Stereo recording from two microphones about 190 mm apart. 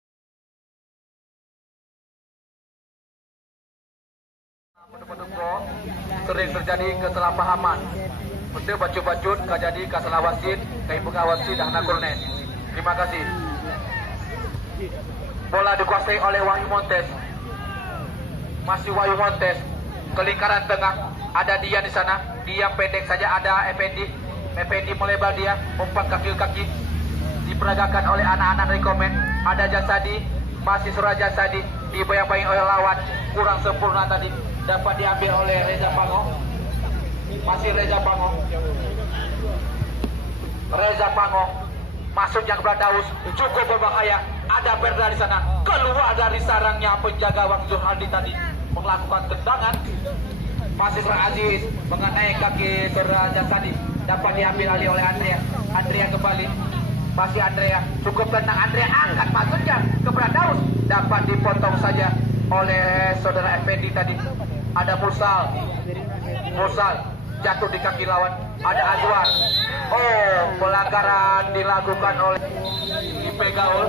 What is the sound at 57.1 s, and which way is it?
Speech, 25° left (ahead or behind).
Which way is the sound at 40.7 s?
30° right (ahead or behind).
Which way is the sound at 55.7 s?
30° left (ahead or behind).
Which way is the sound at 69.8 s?
15° left (ahead or behind).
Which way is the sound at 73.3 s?
25° left (ahead or behind).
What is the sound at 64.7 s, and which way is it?
Speech, 20° left (ahead or behind).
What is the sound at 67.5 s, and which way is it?
Speech, 15° left (ahead or behind).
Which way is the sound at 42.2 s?
10° left (ahead or behind).